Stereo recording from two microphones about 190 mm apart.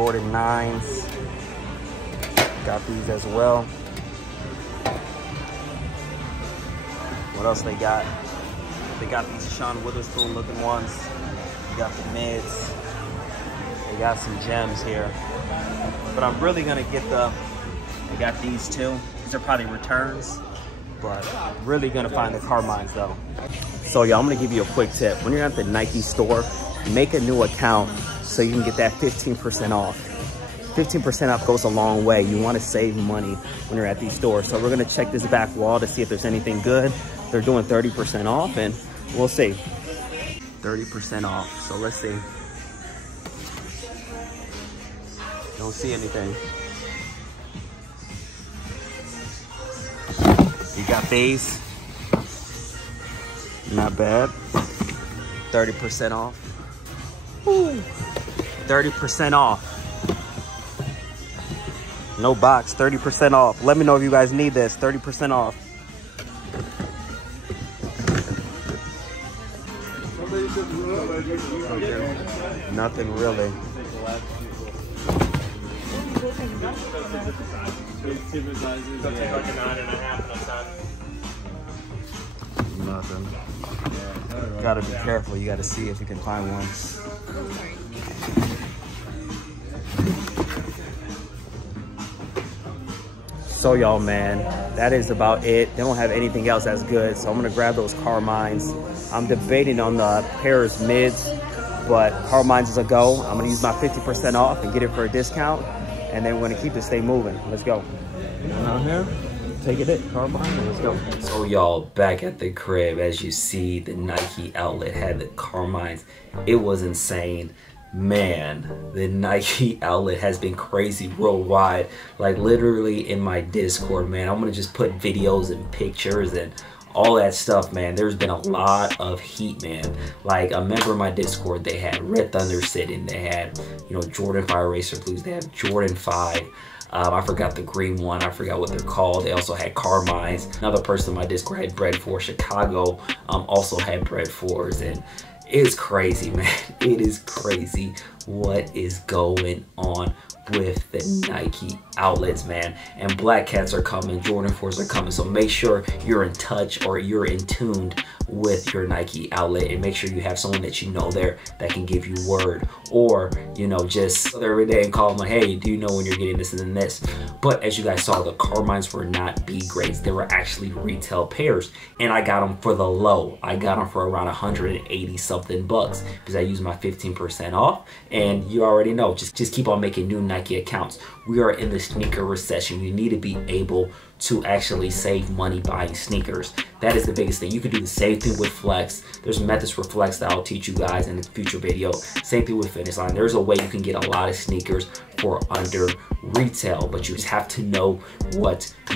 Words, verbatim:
Jordan nines. Got these as well. What else they got? They got these Sean Witherspoon looking ones. You got the mids. They got some gems here. But I'm really gonna get the, they got these too. These are probably returns, but I'm really gonna find the Carmines though. So y'all, I'm gonna give you a quick tip. When you're at the Nike store, make a new account so you can get that fifteen percent off. fifteen percent off goes a long way. You wanna save money when you're at these stores. So we're gonna check this back wall to see if there's anything good. They're doing thirty percent off and we'll see. thirty percent off, so let's see. Don't see anything. You got these. Not bad. thirty percent off. Woo. thirty percent off. No box, thirty percent off. Let me know if you guys need this, thirty percent off. Nothing really. Nothing. You gotta be careful. You gotta see if you can find one. So y'all, man, that is about it. They don't have anything else that's good. So I'm gonna grab those Carmines. I'm debating on the Paris mids, but Carmines is a go. I'm gonna use my fifty percent off and get it for a discount. And then we're gonna keep this thing moving. Let's go. Down here, take it in, Carmine, let's go. So y'all, back at the crib, as you see, the Nike outlet had the Carmines. It was insane. Man, the Nike outlet has been crazy worldwide. Like literally in my Discord, man, I'm gonna just put videos and pictures and all that stuff, man. There's been a lot of heat, man. Like, a member of my Discord, they had Red Thunder sitting, they had, you know, Jordan Fire Racer Blues, they have Jordan five. Um, I forgot the green one. I forgot what they're called. They also had Carmines. Another person in my Discord had Bread four. Chicago um, also had Bread fours. And it's crazy, man. It is crazy what is going on with the Nike outlets, man. And Black Cats are coming, Jordan fours are coming, so make sure you're in touch or you're in tuned with your Nike outlet, and make sure you have someone that you know there that can give you word, or you know, just every day and call them like, hey, do you know when you're getting this and then this? But as you guys saw, the Carmines were not B grades, they were actually retail pairs, and I got them for the low. I got them for around one hundred eighty something bucks because I used my fifteen percent off. And you already know, just just keep on making new Nike accounts. We are in the sneaker recession. You need to be able to actually save money buying sneakers. That is the biggest thing. You can do the same thing with Flex. There's methods for Flex that I'll teach you guys in a future video. Same thing with Fitness Line. There's a way you can get a lot of sneakers for under retail, but you just have to know what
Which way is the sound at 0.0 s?
10° left (ahead or behind).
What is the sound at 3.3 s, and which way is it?
Speech, 10° left (ahead or behind).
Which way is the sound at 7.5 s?
15° left (ahead or behind).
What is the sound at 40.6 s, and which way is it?
Speech, centre (ahead or behind).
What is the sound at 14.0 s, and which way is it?
Speech, 5° left (ahead or behind).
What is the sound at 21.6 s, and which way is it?
Speech, 10° left (ahead or behind).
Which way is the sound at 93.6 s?
10° right (ahead or behind).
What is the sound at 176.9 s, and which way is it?
Speech, centre (ahead or behind).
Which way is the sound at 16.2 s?
10° right (ahead or behind).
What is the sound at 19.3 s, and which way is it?
Speech, 5° left (ahead or behind).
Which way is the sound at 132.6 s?
Centre (ahead or behind).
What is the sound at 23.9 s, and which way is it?
Speech, 10° right (ahead or behind).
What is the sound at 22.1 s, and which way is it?
Speech, 10° left (ahead or behind).